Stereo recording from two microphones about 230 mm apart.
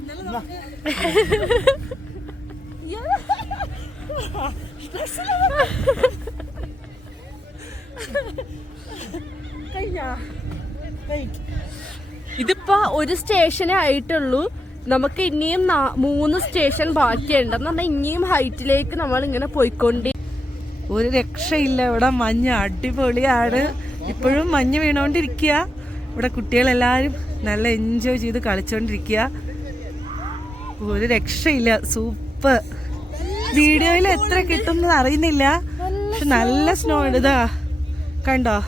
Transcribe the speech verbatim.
ഇതിപ്പോ ഒരു സ്റ്റേഷനേ ആയിട്ടുള്ളൂ. നമുക്ക് ഇനിയും മൂന്ന് സ്റ്റേഷൻ ബാക്കിയുണ്ട്. എന്ന് പറഞ്ഞാൽ ഇനിയും ഹൈറ്റിലേക്ക് നമ്മൾ ഇങ്ങനെ പോയിക്കൊണ്ടേ. ഒരു രക്ഷയില്ല. ഇവിടെ മഞ്ഞ് അടിപൊളിയാണ്. ഇപ്പോഴും മഞ്ഞ് വീണോണ്ടിരിക്കുക. ഇവിടെ കുട്ടികളെല്ലാരും നല്ല എൻജോയ് ചെയ്ത് കളിച്ചോണ്ടിരിക്കുക. ഒരു രക്ഷയില്ല. സൂപ്പർ. വീഡിയോയിൽ എത്ര കിട്ടുന്നത് അറിയുന്നില്ല, പക്ഷെ നല്ല സ്നോ ഉണ്ട്. ഇതാ കണ്ടോ?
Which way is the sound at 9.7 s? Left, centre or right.
Centre.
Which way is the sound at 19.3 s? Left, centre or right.
Centre.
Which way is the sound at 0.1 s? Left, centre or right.
Left.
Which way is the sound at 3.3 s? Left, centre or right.
Left.